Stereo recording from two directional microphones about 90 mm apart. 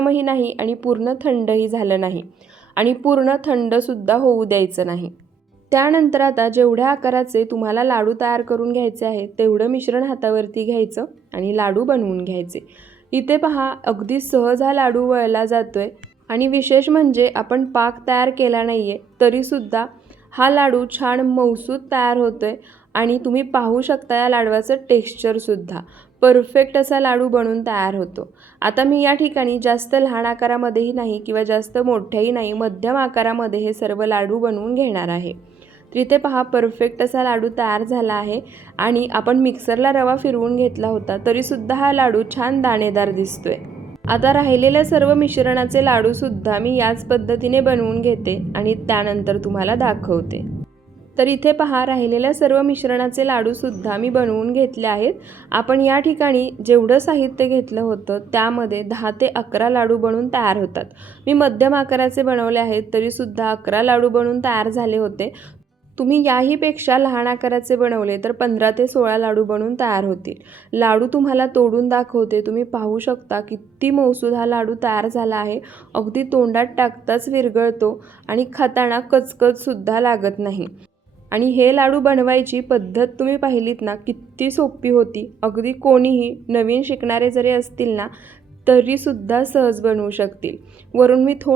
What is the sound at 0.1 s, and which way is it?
A woman's voice, 20° right (ahead or behind).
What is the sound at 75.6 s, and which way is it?
A woman's voice, 20° right (ahead or behind).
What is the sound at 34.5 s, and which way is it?
A woman's voice, 10° right (ahead or behind).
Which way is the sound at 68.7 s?
25° right (ahead or behind).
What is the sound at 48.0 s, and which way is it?
A woman's voice, 30° right (ahead or behind).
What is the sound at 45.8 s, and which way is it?
A woman's voice, 30° right (ahead or behind).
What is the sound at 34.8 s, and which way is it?
A woman's voice, 30° right (ahead or behind).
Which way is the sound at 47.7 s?
15° right (ahead or behind).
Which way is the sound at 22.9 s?
25° right (ahead or behind).